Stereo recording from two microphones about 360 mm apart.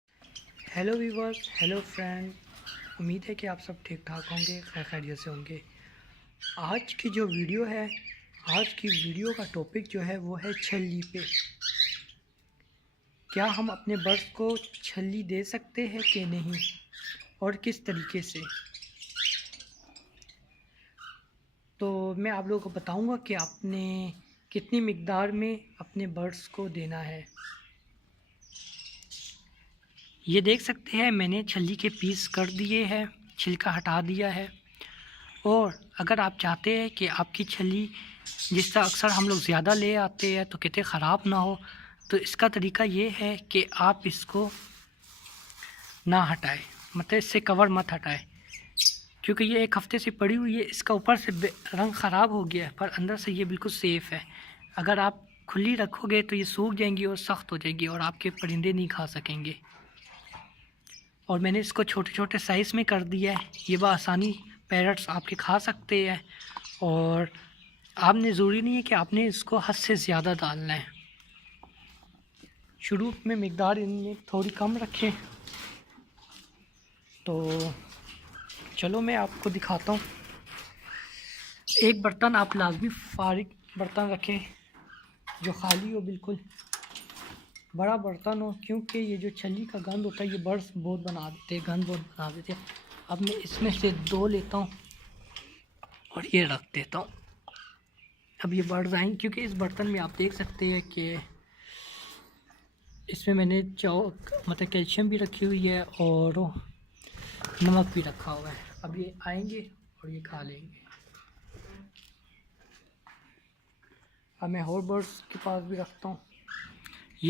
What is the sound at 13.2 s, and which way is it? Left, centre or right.
Speech, centre.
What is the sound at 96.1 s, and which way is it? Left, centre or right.
Speech, centre.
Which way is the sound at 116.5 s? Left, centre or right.
Centre.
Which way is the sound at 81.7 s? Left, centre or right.
Centre.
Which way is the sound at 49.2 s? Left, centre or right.
Centre.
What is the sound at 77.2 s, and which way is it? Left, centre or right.
Speech, centre.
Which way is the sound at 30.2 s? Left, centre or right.
Centre.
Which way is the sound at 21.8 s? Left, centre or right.
Centre.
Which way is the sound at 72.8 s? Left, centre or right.
Centre.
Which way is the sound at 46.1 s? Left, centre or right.
Centre.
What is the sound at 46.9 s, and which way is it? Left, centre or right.
Speech, centre.